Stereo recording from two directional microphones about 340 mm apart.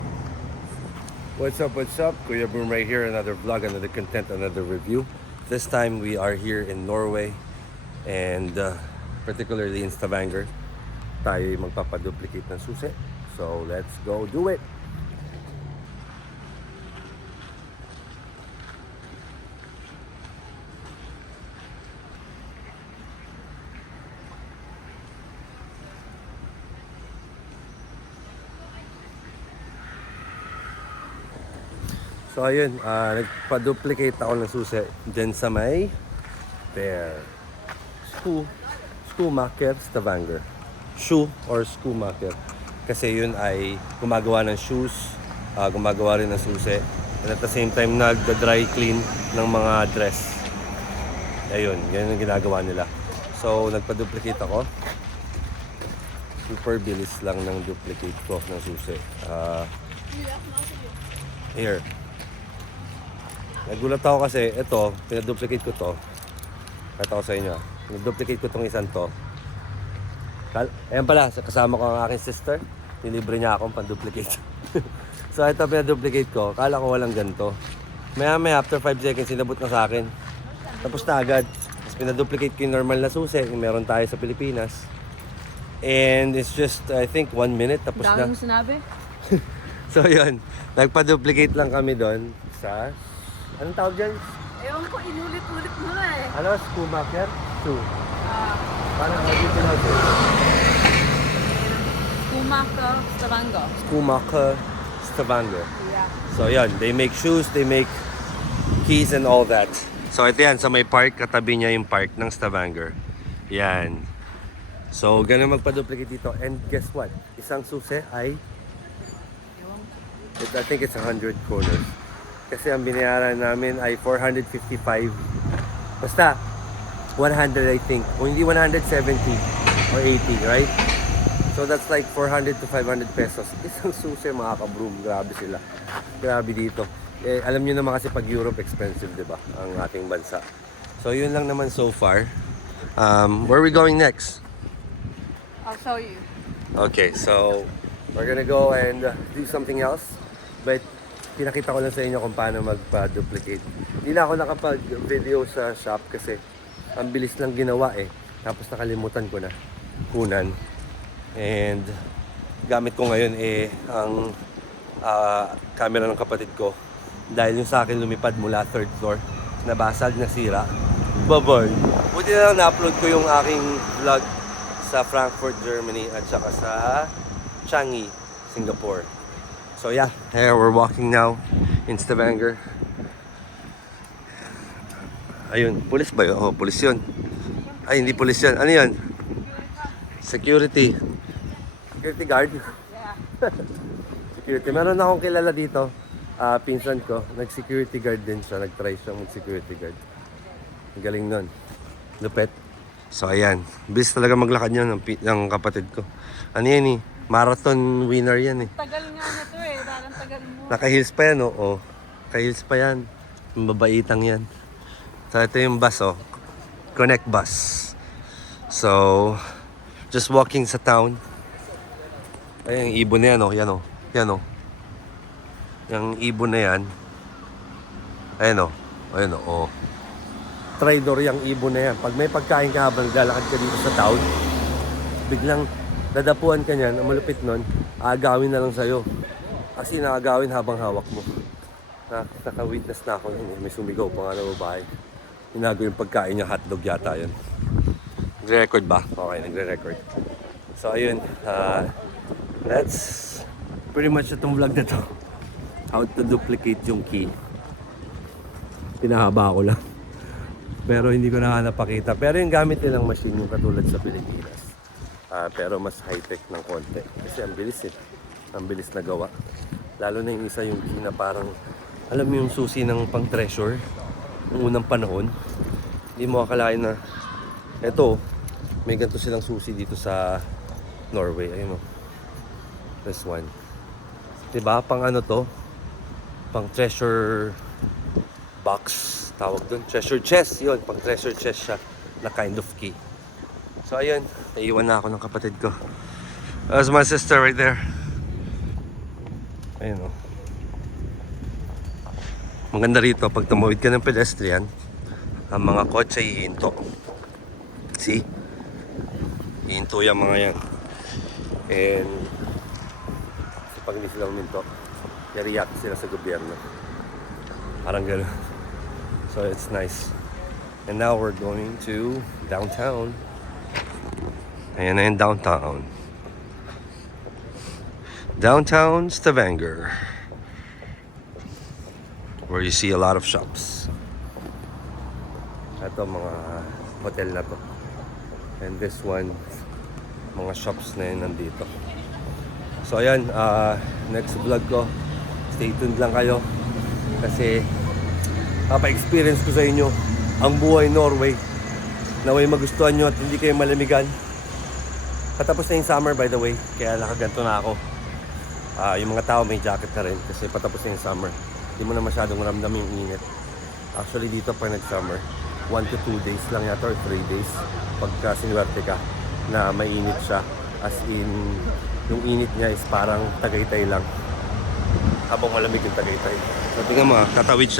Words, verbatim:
What's up, what's up? Kuya Broom right here, another vlog, another content, another review. This time we are here in Norway and uh, particularly in Stavanger. Tayo magpapaduplicate ng susi. So let's go do it! So ayun, uh, nagpa-duplicate ako ng susi dyan sa may there. School, Skomaker Stavanger. Shoe or Skomaker. Kasi yun ay gumagawa ng shoes, uh, gumagawa rin ng susi. And at the same time, nagda-dry clean ng mga dress. Ayun, yan yung ginagawa nila. So nagpa-duplicate ako. Super bilis lang ng duplicate ko ng susi. Uh, here. Nagulat ako kasi ito, pinaduplicate ko to. Kata ko sa inyo, pinaduplicate ko tong isang to. Ayan pala, kasama ko ang aking sister. Nilibre niya akong pan-duplicate. So ito pinaduplicate ko, kala ko walang ganito. Maya maya, after five seconds, sinabot na sa akin. Tapos na agad. Tapos pinaduplicate ko yung normal na susi, yung meron tayo sa Pilipinas. And it's just, I think, one minute, tapos na. Dami mo sinabi? So yun, nagpa-duplicate lang kami doon sa... Anong tawag dyan? Ewan ko, inulit-ulit mo na eh. Ano? Skomaker? Shoe. Ah. Paano nga dito na ito? Skomaker Stavanger. Skomaker Stavanger. Yeah. So yan, they make shoes, they make keys and all that. So ito yan, sa may park, katabi niya yung park ng Stavanger. Yan. So ganun magpa-duplicate dito. And guess what? Isang susi ay, it, I think it's one hundred kroners. Kasi ang binayaran namin ay four hundred fifty-five. Basta, one hundred I think. O hindi one hundred seventy or eighty, right? So that's like four hundred to five hundred pesos. Isang susi, mga ka-broom. Grabe sila. Grabe dito. Eh, alam nyo naman kasi pag Europe, expensive, di ba? Ang ating bansa. So yun lang naman so far. Um, where are we going next? I'll show you. Okay, so we're gonna go and uh, do something else. But pinakita ko lang sa inyo kung paano magpa-duplicate. Hindi na ako nakapag-video sa shop kasi ang bilis lang ginawa eh. Tapos nakalimutan ko na kunan. And gamit ko ngayon eh ang uh, camera ng kapatid ko. Dahil yung sa akin lumipad mula third floor. Nabasag, nasira. Bye-bye. Buti na lang na-upload ko yung aking vlog sa Frankfurt, Germany at saka sa Changi, Singapore. So yeah, here we're walking now in Stavanger. Ayun, pulis ba yun? Oh, pulis yun. Ay, hindi pulis yun. Ano yun? Security. Security guard? Yeah. Security. Meron akong kilala dito. Uh, pinsan ko. Nag-security guard din siya. Nag-try siya mag-security guard. Galing nun. Lupet. So ayan, bis talaga maglakad yun ng, ng kapatid ko. Ano yan eh, marathon winner yan eh. Tagal nga na to eh, parang tagal mo. Naka-heels pa yan, oo. Naka-heels pa yan. Yung babaitang yan. So ito yung bus oh, Connect bus. So, just walking sa town. Ay, yung ibon na yan oh, yan oh. Yan oh. Yung ibon na yan. Ayan oh, ayan oh. Trader yung ibon na yan. Pag may pagkain ka habang lalakad ka dito sa town, biglang dadapuan ka niyan, ang malupit nun, aagawin na lang sa'yo. Kasi naagawin habang hawak mo. Nakaka-witness na ako nun. May sumigaw pa nga na babae. Inago yung pagkain niya, hotdog yata yun. Nagre-record ba? Okay, nagre-record. So ayun, uh, that's pretty much itong vlog na to. How to duplicate yung key. Pinahaba ko lang. Pero hindi ko na napakita. Pero yung gamit nilang machine yung katulad sa Pilipinas. Uh, pero mas high-tech ng konti. Kasi ang bilis eh. Ang bilis na gawa. Lalo na yung isa yung key na parang, alam mo yung susi ng pang treasure. Yung unang panahon. Hindi mo akalain na, eto, may ganito silang susi dito sa Norway. Ayun o. This one. Diba? Pang ano to? Pang treasure box. Tawag doon, treasure chest, yun, pang treasure chest siya na kind of key. So ayun, naiwan na ako ng kapatid ko. That's my sister right there. Ayun o. Maganda rito, pag tumawid ka ng pedestrian, ang mga kotse hihinto. See? Hihinto yung mga yan. And so, pag hindi sila huminto, i-react sila sa gobyerno. Parang gano'n. So it's nice. And now we're going to downtown. Ayan na yung downtown. Downtown Stavanger. Where you see a lot of shops. Ito mga hotel na to. And this one, mga shops na yun nandito. So ayan, uh, next vlog ko. Stay tuned lang kayo. Kasi papa-experience ko sa inyo ang buhay Norway. Naway magustuhan nyo at hindi kayo malamigan. Patapos na yung summer by the way, kaya nakaganto na ako. Uh, yung mga tao may jacket na rin kasi patapos na yung summer. Hindi mo na masyadong ramdam yung init. Actually dito pag nag-summer, one to two days lang yata or three days pagka sinuwerte ka na mainit siya. As in, yung init niya is parang Tagaytay lang habang malamig yung Tagaytay. So tingnan mo, tatawid siya.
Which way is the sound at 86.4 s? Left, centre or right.
Centre.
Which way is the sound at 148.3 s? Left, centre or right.
Centre.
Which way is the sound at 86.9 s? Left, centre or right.
Centre.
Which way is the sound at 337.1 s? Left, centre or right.
Centre.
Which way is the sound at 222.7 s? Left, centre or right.
Centre.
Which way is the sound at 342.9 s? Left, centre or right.
Centre.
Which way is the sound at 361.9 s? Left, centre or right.
Centre.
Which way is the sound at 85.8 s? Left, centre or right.
Centre.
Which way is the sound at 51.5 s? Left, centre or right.
Centre.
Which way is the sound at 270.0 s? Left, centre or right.
Centre.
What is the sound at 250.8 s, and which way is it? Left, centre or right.
Speech, centre.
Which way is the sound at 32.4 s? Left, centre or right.
Centre.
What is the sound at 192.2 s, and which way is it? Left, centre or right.
A man's voice, centre.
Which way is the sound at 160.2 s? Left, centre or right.
Centre.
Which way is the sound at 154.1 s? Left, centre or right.
Centre.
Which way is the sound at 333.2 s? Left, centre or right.
Left.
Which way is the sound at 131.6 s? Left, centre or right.
Centre.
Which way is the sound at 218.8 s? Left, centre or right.
Centre.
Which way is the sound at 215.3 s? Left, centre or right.
Centre.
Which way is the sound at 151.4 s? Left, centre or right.
Centre.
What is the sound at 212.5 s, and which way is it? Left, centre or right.
Speech, centre.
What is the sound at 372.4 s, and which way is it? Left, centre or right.
Speech, centre.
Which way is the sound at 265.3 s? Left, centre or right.
Centre.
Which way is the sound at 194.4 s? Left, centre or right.
Centre.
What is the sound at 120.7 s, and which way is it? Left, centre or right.
Speech, centre.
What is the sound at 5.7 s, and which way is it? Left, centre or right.
Speech, centre.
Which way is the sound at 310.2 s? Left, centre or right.
Left.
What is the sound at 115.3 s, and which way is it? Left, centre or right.
Speech, left.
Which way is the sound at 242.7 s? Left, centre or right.
Centre.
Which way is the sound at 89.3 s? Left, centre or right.
Left.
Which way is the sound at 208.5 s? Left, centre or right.
Centre.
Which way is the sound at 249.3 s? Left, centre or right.
Centre.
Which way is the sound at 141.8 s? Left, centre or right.
Centre.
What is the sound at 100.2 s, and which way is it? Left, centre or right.
Vehicle, centre.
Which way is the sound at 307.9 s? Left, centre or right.
Left.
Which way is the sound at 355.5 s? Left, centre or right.
Centre.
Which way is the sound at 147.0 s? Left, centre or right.
Left.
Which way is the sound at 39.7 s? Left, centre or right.
Centre.